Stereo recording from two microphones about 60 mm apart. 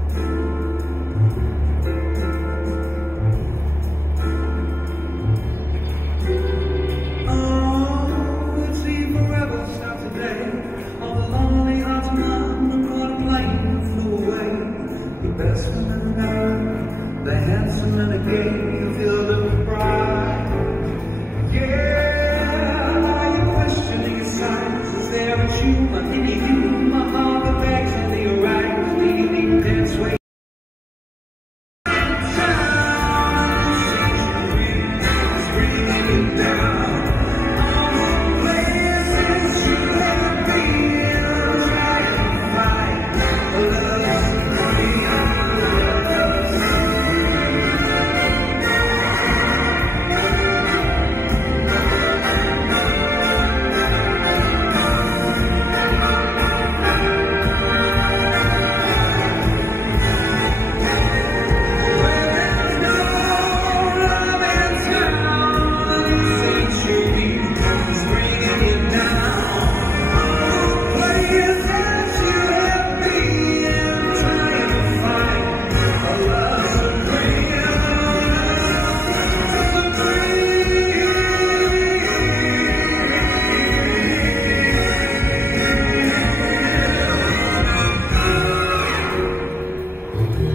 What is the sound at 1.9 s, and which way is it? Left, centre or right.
Music, right.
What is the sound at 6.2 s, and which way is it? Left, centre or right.
Music, right.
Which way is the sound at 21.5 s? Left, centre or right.
Right.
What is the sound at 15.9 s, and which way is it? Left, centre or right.
Music, right.